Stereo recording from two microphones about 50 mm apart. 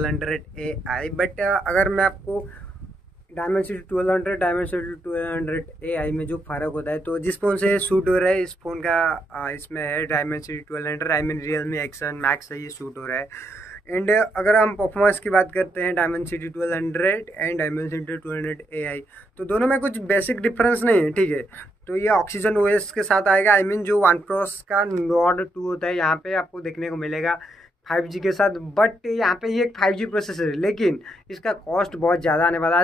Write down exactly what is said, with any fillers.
Hundred A I. But अगर मैं आपको Dimensity twelve hundred Dimensity twelve hundred ए आई में जो फ़र्क होता है, तो जिस फ़ोन से शूट हो रहा है इस फ़ोन का इसमें है Dimensity twelve hundred, I mean Realme x seven max से ये शूट हो रहा है। एंड अगर हम परफॉर्मेंस की बात करते हैं Dimensity twelve hundred and Dimensity twelve hundred ए आई, तो दोनों में कुछ बेसिक डिफरेंस नहीं है, ठीक है। तो ये ऑक्सीजन ओएस के साथ आएगा, आई मीन जो वन प्लस का नॉर्ड टू होता है यहाँ पे आपको देखने को मिलेगा फाइव जी के साथ। बट यहाँ पे ये एक फाइव जी प्रोसेसर है, लेकिन इसका कॉस्ट बहुत ज़्यादा आने वाला है,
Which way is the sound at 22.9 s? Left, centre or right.
Centre.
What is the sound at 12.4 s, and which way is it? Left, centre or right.
Speech, left.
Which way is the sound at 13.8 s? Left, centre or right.
Left.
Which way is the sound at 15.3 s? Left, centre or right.
Left.